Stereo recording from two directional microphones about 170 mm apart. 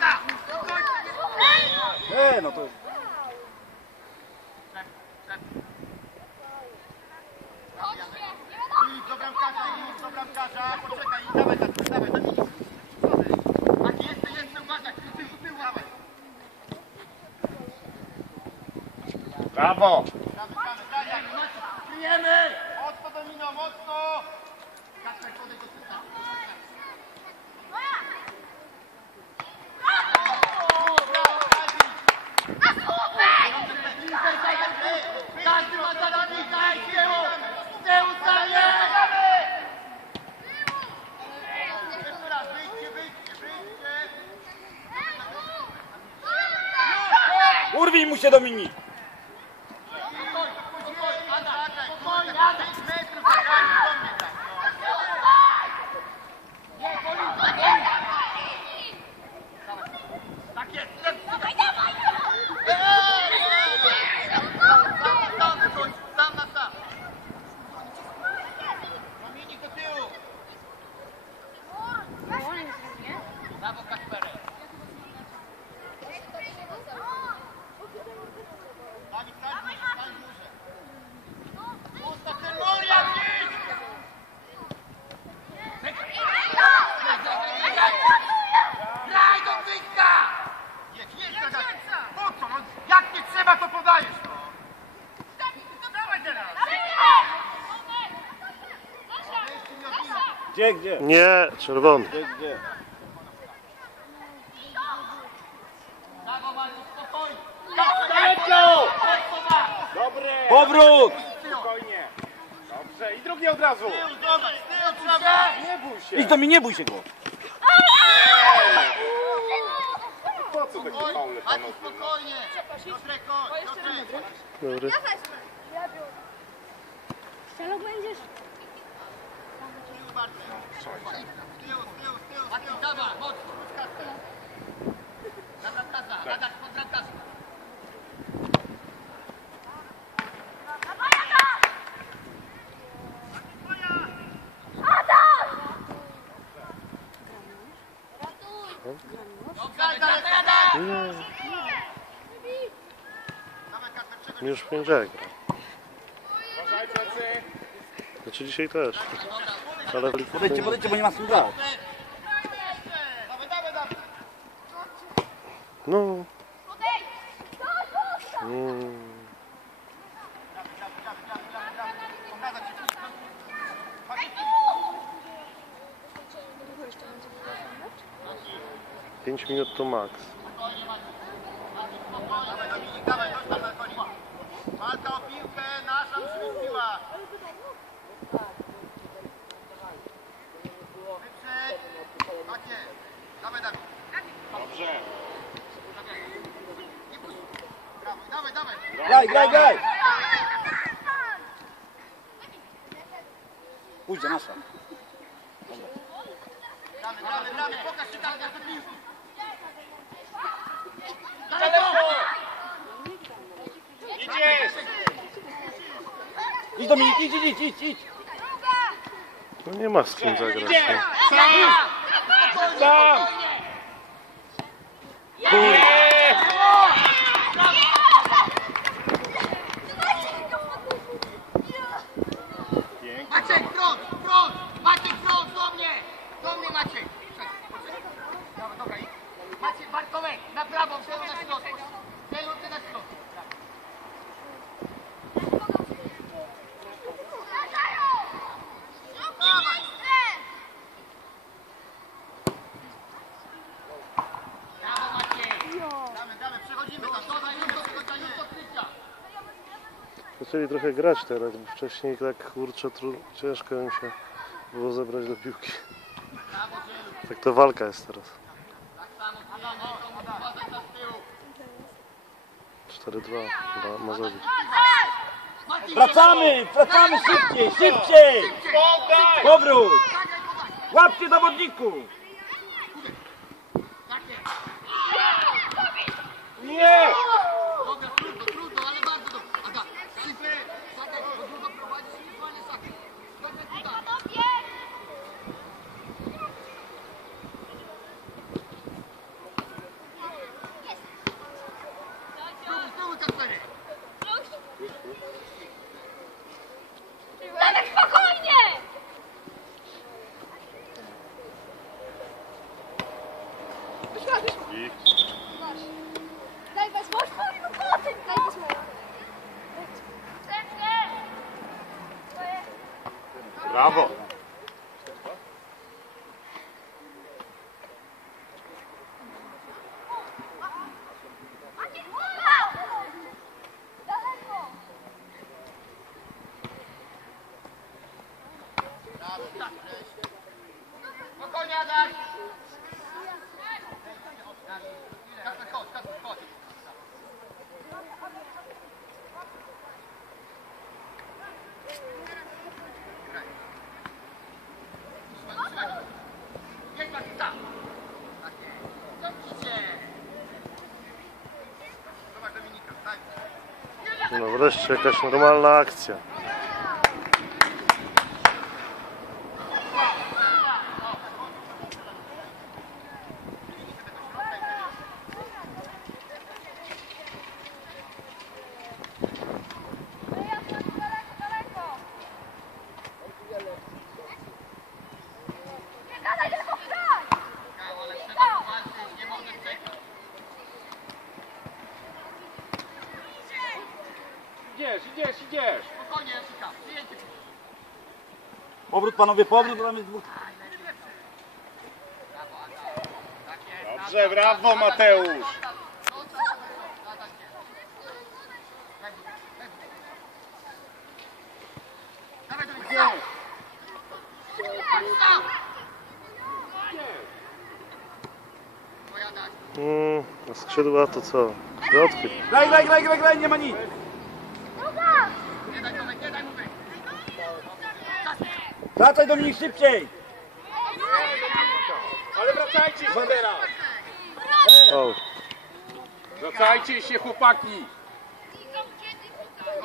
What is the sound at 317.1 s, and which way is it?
Fowl, 15° right (ahead or behind).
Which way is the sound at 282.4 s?
30° right (ahead or behind).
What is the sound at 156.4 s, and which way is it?
Chop, 55° right (ahead or behind).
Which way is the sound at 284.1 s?
25° right (ahead or behind).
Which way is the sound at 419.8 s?
5° right (ahead or behind).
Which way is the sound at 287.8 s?
30° right (ahead or behind).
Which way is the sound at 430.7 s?
40° right (ahead or behind).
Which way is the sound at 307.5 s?
30° right (ahead or behind).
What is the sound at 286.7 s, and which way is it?
Speech, 40° right (ahead or behind).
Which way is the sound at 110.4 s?
45° left (ahead or behind).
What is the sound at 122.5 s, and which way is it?
Speech, 40° right (ahead or behind).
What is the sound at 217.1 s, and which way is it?
Speech, 25° right (ahead or behind).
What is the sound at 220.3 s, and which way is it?
A man's voice, 50° right (ahead or behind).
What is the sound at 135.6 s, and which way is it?
Speech, 35° right (ahead or behind).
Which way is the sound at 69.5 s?
40° right (ahead or behind).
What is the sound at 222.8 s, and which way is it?
A man's voice, 45° right (ahead or behind).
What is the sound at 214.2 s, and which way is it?
Chatter, 50° right (ahead or behind).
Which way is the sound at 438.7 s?
45° right (ahead or behind).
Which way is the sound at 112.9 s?
15° left (ahead or behind).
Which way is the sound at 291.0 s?
30° right (ahead or behind).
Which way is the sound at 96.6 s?
5° right (ahead or behind).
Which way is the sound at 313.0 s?
40° right (ahead or behind).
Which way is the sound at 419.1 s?
20° right (ahead or behind).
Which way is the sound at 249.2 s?
5° right (ahead or behind).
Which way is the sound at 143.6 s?
50° right (ahead or behind).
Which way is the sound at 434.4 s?
40° right (ahead or behind).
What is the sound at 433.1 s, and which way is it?
A man's voice, 40° left (ahead or behind).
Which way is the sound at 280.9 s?
20° left (ahead or behind).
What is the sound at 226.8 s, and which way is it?
Run, 35° right (ahead or behind).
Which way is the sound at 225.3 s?
40° right (ahead or behind).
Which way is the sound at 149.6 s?
45° right (ahead or behind).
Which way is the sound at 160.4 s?
15° left (ahead or behind).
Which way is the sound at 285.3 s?
45° right (ahead or behind).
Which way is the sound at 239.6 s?
10° right (ahead or behind).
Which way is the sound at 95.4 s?
15° right (ahead or behind).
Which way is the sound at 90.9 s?
35° right (ahead or behind).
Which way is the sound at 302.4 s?
30° right (ahead or behind).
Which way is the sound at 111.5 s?
20° left (ahead or behind).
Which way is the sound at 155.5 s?
30° right (ahead or behind).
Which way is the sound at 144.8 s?
20° right (ahead or behind).